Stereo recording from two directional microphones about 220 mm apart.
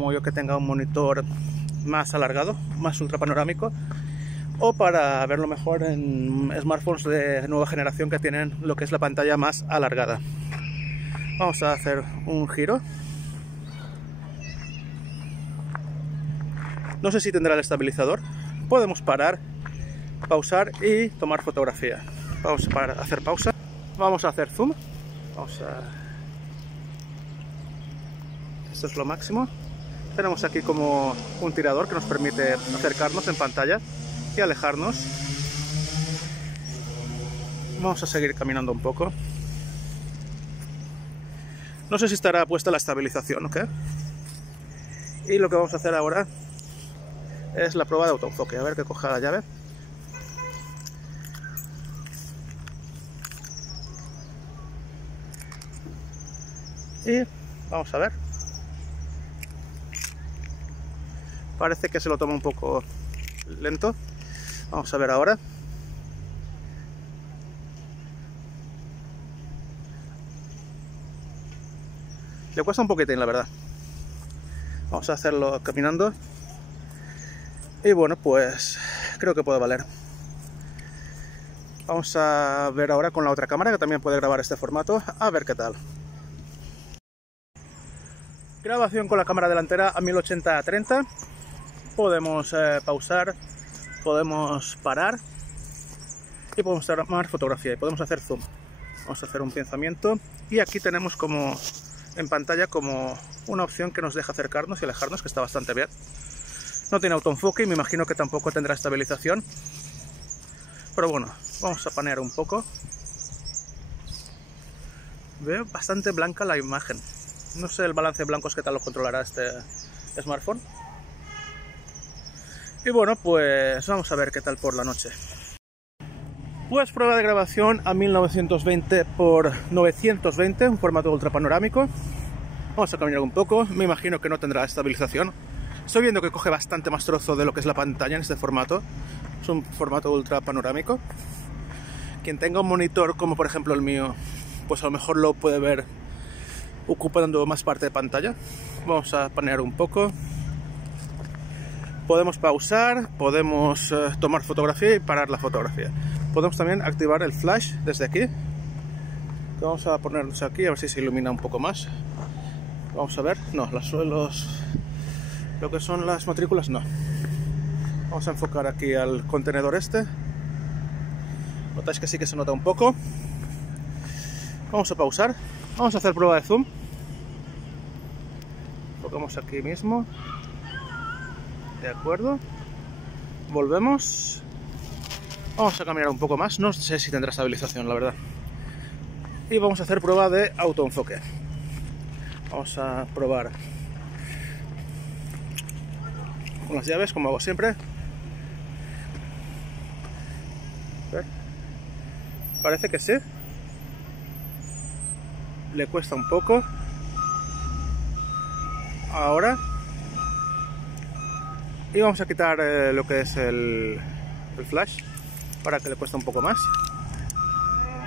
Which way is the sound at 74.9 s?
10° left (ahead or behind).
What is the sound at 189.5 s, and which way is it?
Speech, 15° right (ahead or behind).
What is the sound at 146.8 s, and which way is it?
Speech, 10° right (ahead or behind).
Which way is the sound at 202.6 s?
10° right (ahead or behind).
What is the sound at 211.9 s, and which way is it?
A man's voice, 10° right (ahead or behind).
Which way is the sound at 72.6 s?
15° left (ahead or behind).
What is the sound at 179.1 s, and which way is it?
Speech, 10° right (ahead or behind).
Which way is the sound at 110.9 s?
10° left (ahead or behind).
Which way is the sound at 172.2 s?
5° right (ahead or behind).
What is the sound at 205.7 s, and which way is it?
A man's voice, 15° right (ahead or behind).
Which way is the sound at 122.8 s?
10° left (ahead or behind).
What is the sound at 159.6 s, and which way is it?
Speech, 15° right (ahead or behind).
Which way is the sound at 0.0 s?
15° right (ahead or behind).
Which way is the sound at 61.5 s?
10° left (ahead or behind).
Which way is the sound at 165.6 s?
10° right (ahead or behind).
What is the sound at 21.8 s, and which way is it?
Speech, 10° right (ahead or behind).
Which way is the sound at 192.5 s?
10° right (ahead or behind).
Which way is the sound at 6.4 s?
5° right (ahead or behind).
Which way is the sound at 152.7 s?
10° right (ahead or behind).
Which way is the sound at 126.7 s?
10° right (ahead or behind).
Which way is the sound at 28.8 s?
15° right (ahead or behind).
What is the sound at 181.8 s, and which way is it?
Speech, 10° right (ahead or behind).